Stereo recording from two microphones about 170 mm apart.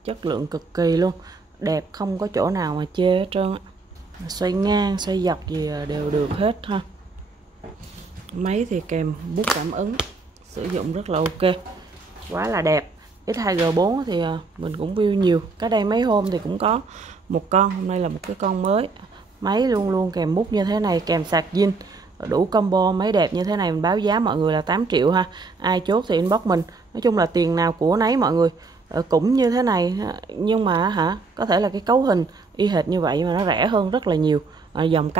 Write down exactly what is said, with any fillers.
Chất lượng cực kỳ luôn, đẹp không có chỗ nào mà chê hết trơn. Xoay ngang, xoay dọc gì đều được hết ha. Máy thì kèm bút cảm ứng, sử dụng rất là ok, quá là đẹp. X hai G bốn thì mình cũng view nhiều, cái đây mấy hôm thì cũng có một con, hôm nay là một cái con mới. Máy luôn luôn kèm bút như thế này, kèm sạc zin, đủ combo máy đẹp như thế này. Mình báo giá mọi người là tám triệu ha, ai chốt thì inbox mình. Nói chung là tiền nào của nấy mọi người. Cũng như thế này nhưng mà hả, có thể là cái cấu hình y hệt như vậy mà nó rẻ hơn rất là nhiều. À, dòng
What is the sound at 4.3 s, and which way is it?
Speech, 25° right (ahead or behind).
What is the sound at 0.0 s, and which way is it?
Speech, 30° right (ahead or behind).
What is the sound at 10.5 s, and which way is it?
Speech, 40° right (ahead or behind).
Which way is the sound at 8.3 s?
45° right (ahead or behind).